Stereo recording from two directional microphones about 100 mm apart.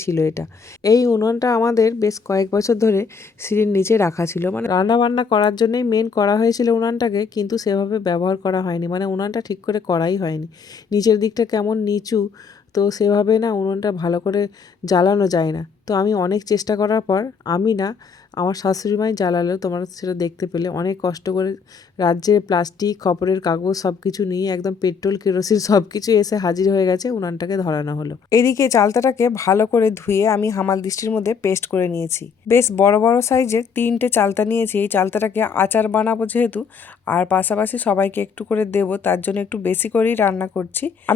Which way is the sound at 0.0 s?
25° left (ahead or behind).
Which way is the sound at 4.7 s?
45° left (ahead or behind).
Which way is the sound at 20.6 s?
40° left (ahead or behind).